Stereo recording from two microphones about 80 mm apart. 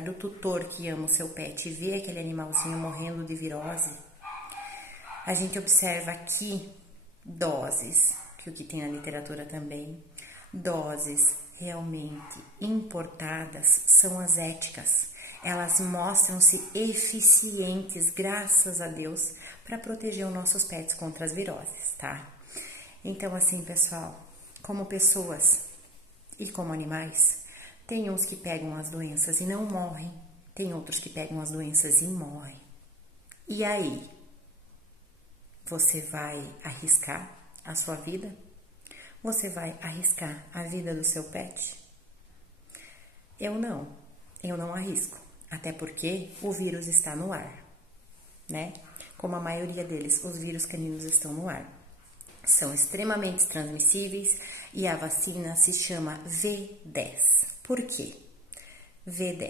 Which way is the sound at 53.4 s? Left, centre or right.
Right.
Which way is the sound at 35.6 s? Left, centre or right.
Right.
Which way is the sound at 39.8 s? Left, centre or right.
Right.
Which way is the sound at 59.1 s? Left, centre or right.
Right.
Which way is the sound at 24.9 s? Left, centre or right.
Right.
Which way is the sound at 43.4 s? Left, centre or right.
Right.